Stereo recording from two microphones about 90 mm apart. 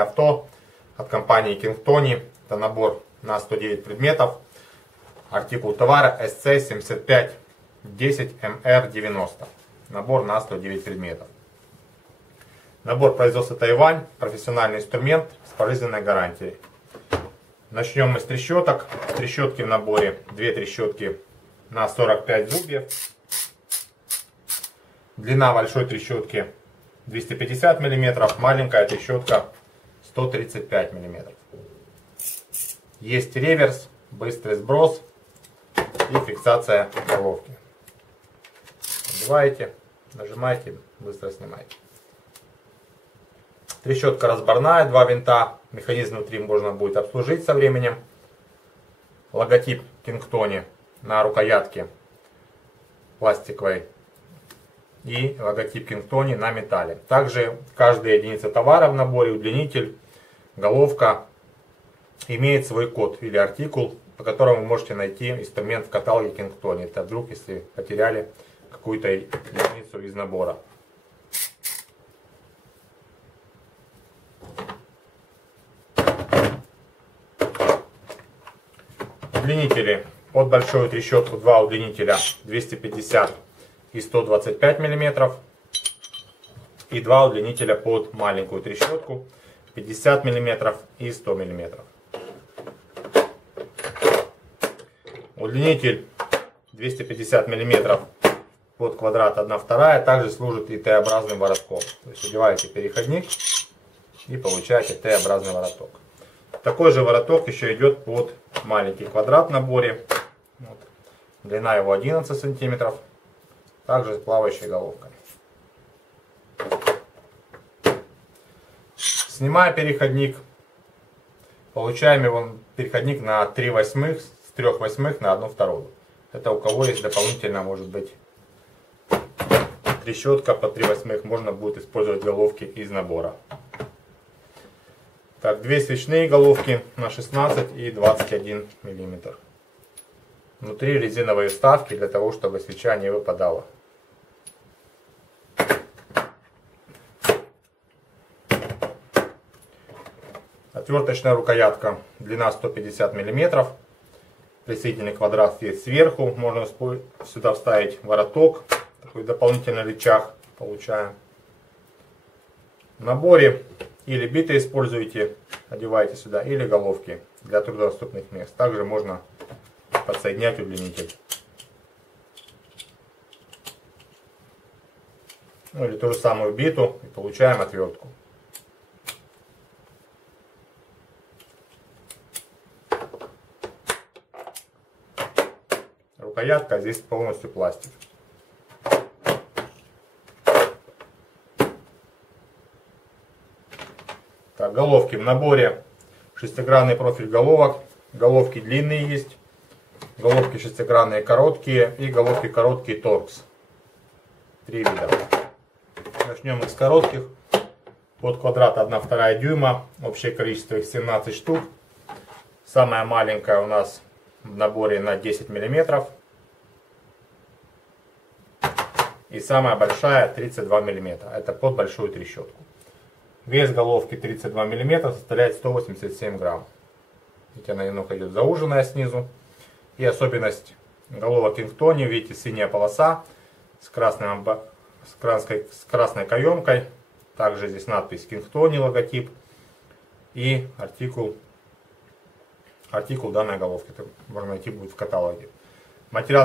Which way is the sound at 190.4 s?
10° left (ahead or behind).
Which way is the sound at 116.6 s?
10° left (ahead or behind).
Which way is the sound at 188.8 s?
5° left (ahead or behind).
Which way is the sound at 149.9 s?
5° left (ahead or behind).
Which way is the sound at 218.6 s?
5° left (ahead or behind).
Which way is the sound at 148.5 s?
15° left (ahead or behind).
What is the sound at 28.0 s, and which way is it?
Speech, 5° left (ahead or behind).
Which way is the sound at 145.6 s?
10° left (ahead or behind).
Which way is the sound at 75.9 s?
5° left (ahead or behind).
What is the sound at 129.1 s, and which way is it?
Speech, 5° left (ahead or behind).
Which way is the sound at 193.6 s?
5° left (ahead or behind).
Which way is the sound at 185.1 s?
10° left (ahead or behind).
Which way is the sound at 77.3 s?
10° left (ahead or behind).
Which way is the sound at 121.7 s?
5° left (ahead or behind).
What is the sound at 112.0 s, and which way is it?
Speech, centre (ahead or behind).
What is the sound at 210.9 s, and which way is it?
Speech, 5° left (ahead or behind).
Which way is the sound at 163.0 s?
Centre (ahead or behind).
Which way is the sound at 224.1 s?
10° left (ahead or behind).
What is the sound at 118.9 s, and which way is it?
Speech, centre (ahead or behind).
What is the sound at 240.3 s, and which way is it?
Speech, centre (ahead or behind).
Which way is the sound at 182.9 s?
Centre (ahead or behind).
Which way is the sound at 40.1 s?
Centre (ahead or behind).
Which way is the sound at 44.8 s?
Centre (ahead or behind).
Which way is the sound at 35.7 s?
Centre (ahead or behind).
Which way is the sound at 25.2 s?
5° left (ahead or behind).